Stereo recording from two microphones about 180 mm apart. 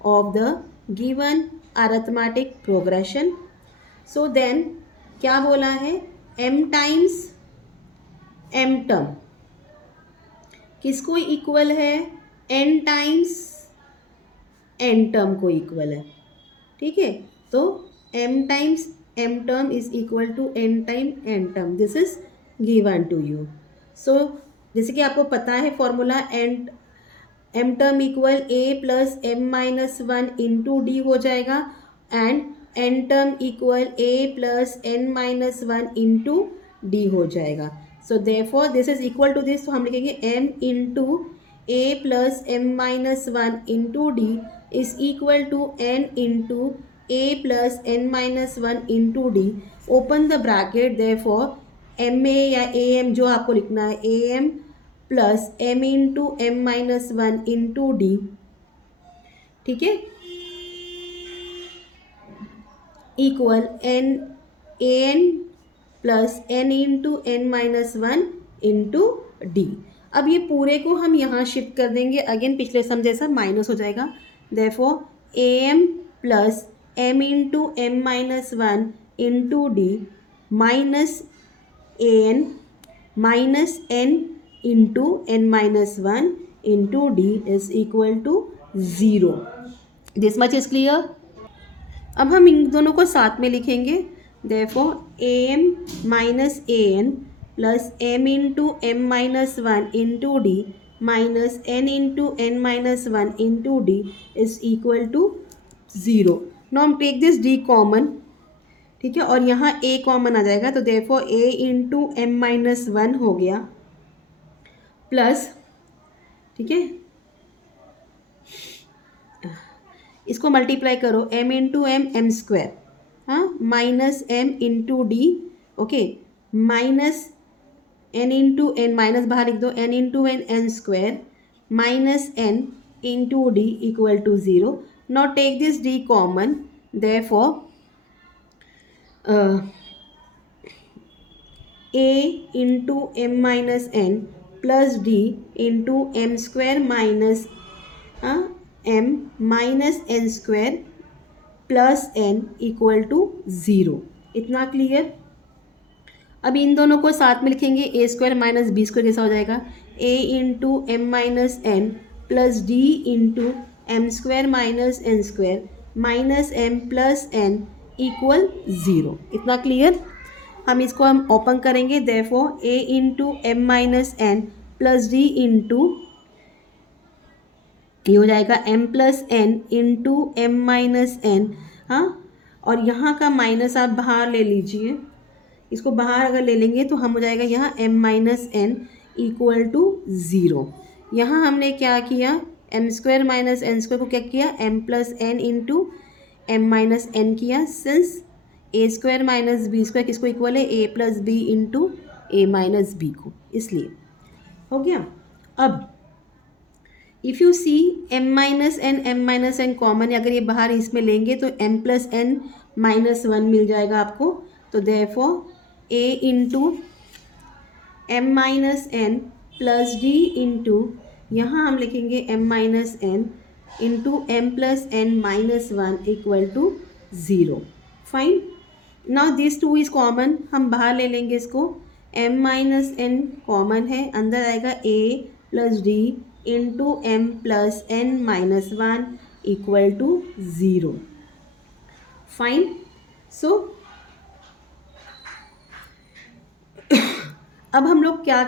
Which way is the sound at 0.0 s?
65° left (ahead or behind).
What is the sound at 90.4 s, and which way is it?
Speech, 35° left (ahead or behind).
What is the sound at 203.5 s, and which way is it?
A woman's voice, 65° left (ahead or behind).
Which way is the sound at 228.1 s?
70° left (ahead or behind).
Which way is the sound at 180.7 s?
65° left (ahead or behind).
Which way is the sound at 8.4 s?
65° left (ahead or behind).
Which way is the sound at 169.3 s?
30° left (ahead or behind).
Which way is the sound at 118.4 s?
70° left (ahead or behind).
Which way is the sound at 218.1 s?
65° left (ahead or behind).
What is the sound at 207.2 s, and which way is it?
A woman's voice, 65° left (ahead or behind).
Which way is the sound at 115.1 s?
70° left (ahead or behind).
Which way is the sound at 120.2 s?
65° left (ahead or behind).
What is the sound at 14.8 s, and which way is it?
A woman's voice, 65° left (ahead or behind).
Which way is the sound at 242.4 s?
70° left (ahead or behind).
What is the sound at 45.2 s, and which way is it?
Speech, 65° left (ahead or behind).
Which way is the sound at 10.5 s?
65° left (ahead or behind).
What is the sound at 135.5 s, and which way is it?
A woman's voice, 65° left (ahead or behind).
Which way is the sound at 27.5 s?
65° left (ahead or behind).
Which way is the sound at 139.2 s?
70° left (ahead or behind).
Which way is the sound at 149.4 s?
65° left (ahead or behind).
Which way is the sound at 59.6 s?
65° left (ahead or behind).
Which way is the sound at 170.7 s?
65° left (ahead or behind).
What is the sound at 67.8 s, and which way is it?
A woman's voice, 65° left (ahead or behind).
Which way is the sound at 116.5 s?
65° left (ahead or behind).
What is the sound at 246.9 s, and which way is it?
Cough, 60° left (ahead or behind).